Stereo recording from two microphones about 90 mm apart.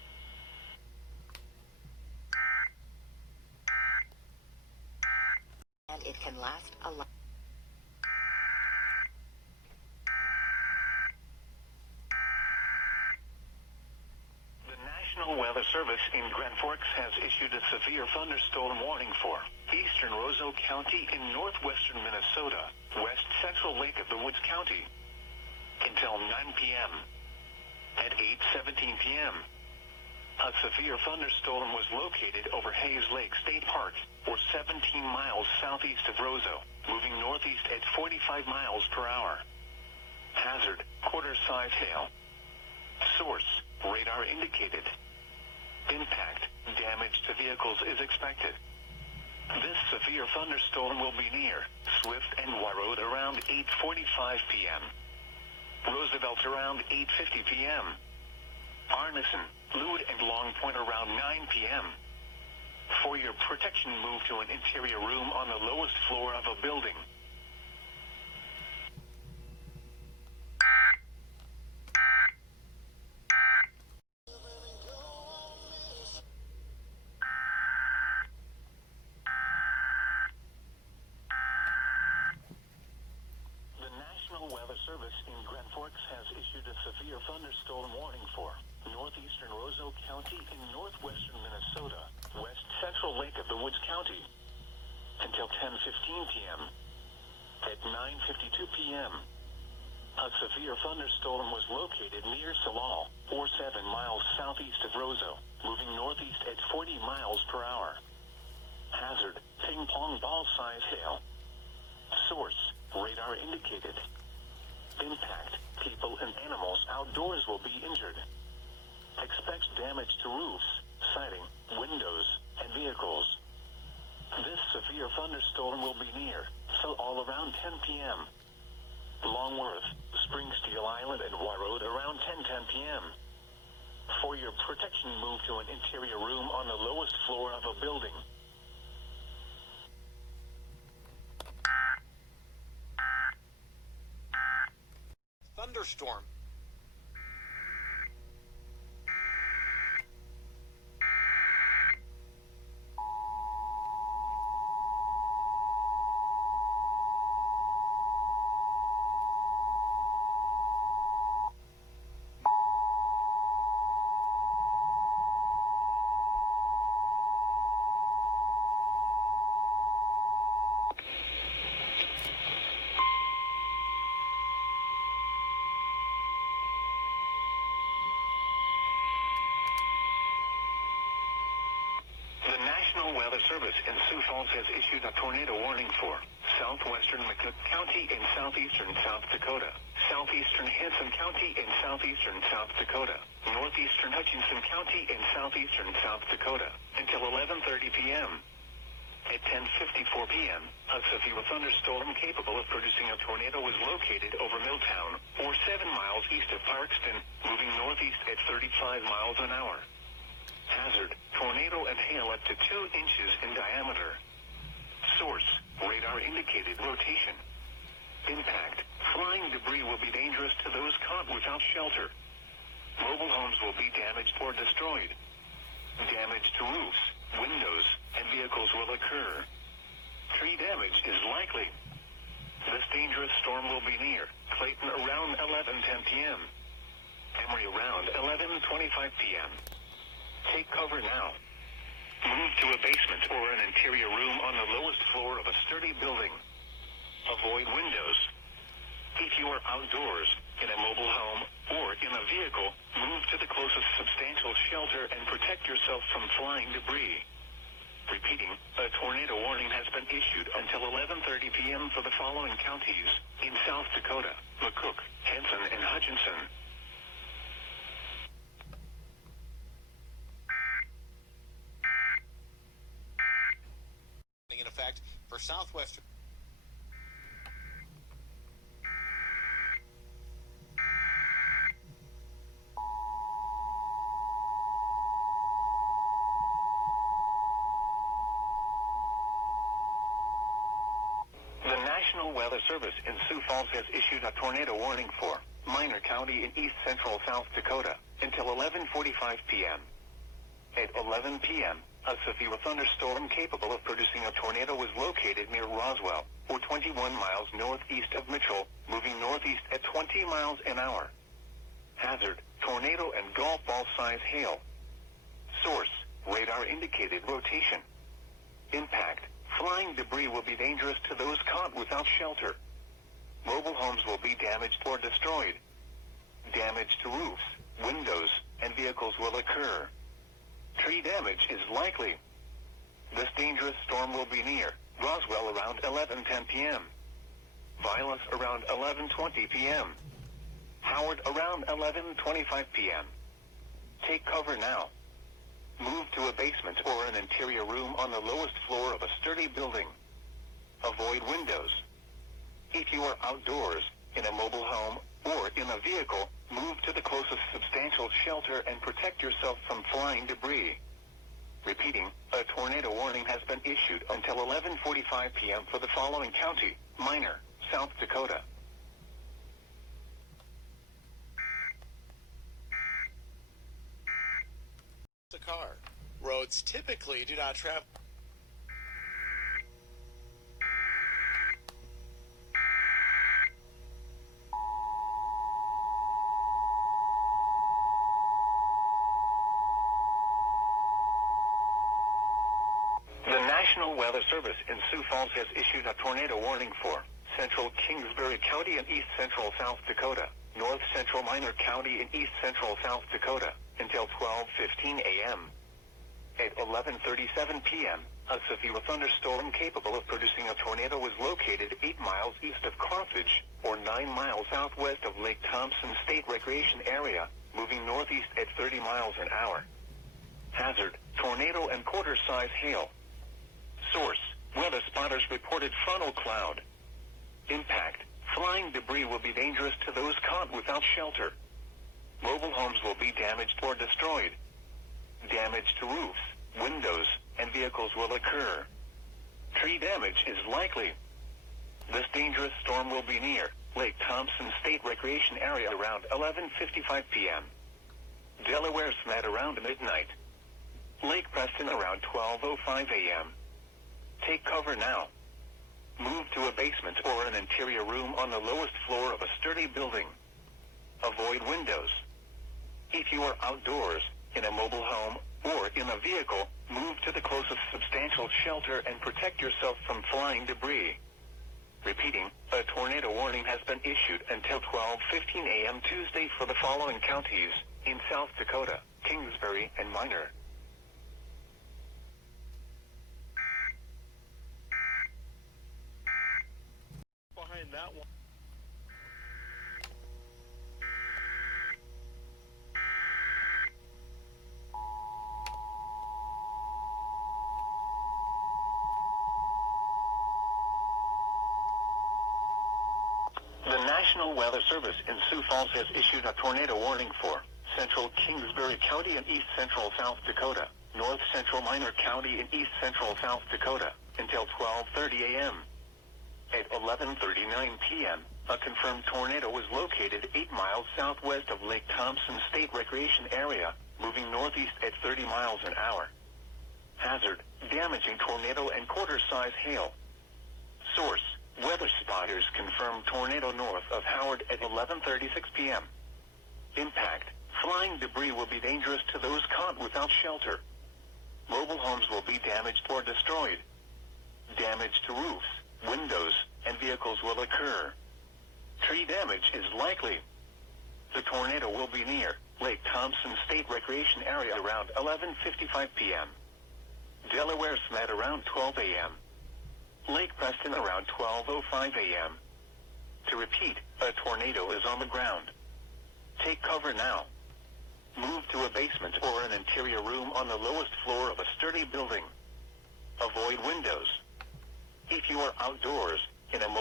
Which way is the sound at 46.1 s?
35° left (ahead or behind).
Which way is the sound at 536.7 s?
30° left (ahead or behind).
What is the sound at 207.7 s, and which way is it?
Speech, 35° left (ahead or behind).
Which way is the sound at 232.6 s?
35° left (ahead or behind).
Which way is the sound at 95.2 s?
25° left (ahead or behind).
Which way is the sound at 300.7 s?
35° left (ahead or behind).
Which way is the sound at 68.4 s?
30° left (ahead or behind).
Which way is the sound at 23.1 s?
35° left (ahead or behind).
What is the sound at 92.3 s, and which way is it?
Radio, 20° left (ahead or behind).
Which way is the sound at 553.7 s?
30° left (ahead or behind).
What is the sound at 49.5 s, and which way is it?
Speech, 30° left (ahead or behind).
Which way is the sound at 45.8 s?
35° left (ahead or behind).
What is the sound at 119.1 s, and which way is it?
Speech, 30° left (ahead or behind).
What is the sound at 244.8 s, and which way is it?
Speech, 40° left (ahead or behind).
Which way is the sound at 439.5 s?
25° left (ahead or behind).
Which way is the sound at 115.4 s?
30° left (ahead or behind).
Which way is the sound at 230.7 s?
40° left (ahead or behind).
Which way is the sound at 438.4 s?
25° left (ahead or behind).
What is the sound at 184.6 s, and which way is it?
Speech, 40° left (ahead or behind).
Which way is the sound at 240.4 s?
45° left (ahead or behind).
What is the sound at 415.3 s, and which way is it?
Speech, 35° left (ahead or behind).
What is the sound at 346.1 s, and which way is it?
Radio, 40° left (ahead or behind).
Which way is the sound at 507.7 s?
45° left (ahead or behind).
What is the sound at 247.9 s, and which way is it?
Speech, 20° left (ahead or behind).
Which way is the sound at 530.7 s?
30° left (ahead or behind).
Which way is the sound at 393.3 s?
25° left (ahead or behind).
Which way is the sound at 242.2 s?
30° left (ahead or behind).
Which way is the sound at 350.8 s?
40° left (ahead or behind).